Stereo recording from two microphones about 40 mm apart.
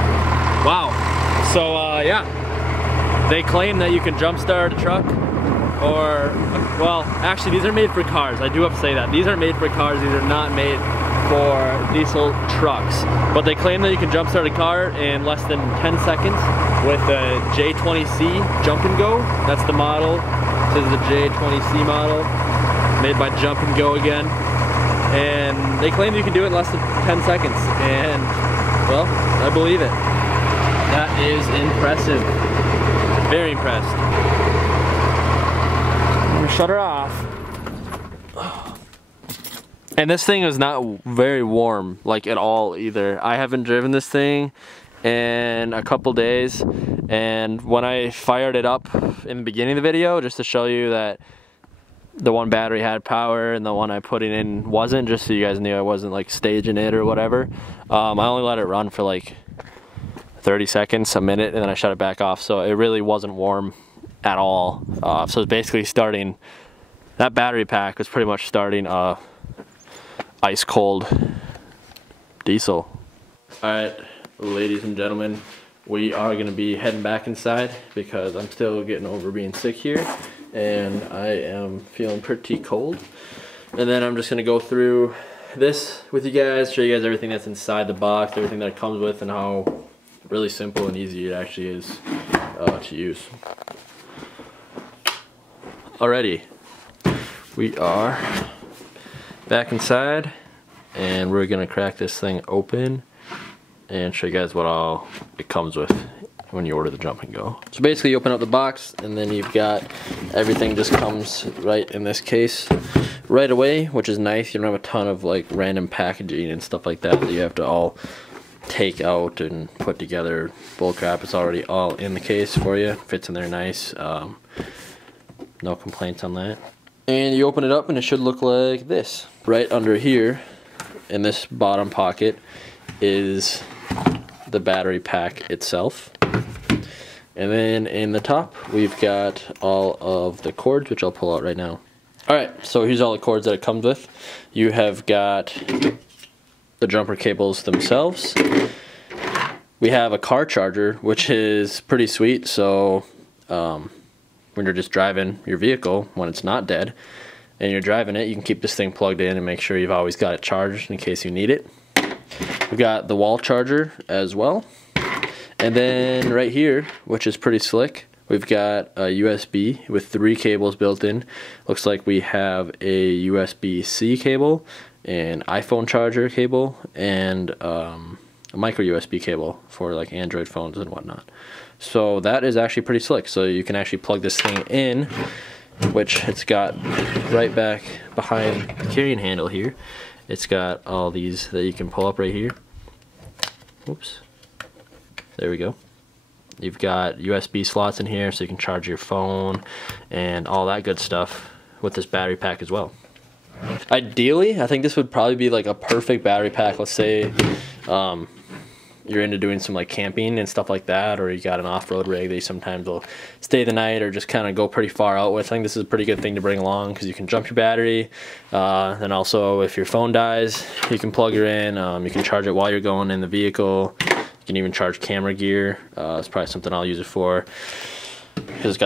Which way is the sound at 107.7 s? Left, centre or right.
Left.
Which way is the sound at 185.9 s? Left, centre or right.
Centre.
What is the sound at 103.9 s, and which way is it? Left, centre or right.
Speech, left.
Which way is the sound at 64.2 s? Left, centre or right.
Left.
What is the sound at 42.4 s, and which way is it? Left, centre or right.
Speech, centre.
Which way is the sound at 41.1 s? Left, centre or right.
Centre.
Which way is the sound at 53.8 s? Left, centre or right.
Left.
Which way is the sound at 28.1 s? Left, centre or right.
Left.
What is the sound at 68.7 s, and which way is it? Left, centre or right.
Speech, centre.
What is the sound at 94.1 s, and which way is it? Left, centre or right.
Train, left.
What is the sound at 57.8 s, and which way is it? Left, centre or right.
Speech, left.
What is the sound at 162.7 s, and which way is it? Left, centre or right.
Speech, centre.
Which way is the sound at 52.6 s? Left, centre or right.
Left.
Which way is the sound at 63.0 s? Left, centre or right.
Left.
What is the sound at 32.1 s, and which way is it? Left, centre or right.
Vehicle, left.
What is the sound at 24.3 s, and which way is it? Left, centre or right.
Vehicle, left.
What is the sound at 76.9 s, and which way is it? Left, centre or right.
Speech, centre.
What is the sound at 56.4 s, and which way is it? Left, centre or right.
Speech, left.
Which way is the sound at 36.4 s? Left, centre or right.
Right.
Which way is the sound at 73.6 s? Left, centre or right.
Centre.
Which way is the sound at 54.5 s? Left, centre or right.
Left.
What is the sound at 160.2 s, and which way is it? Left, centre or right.
Speech, centre.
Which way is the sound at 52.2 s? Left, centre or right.
Left.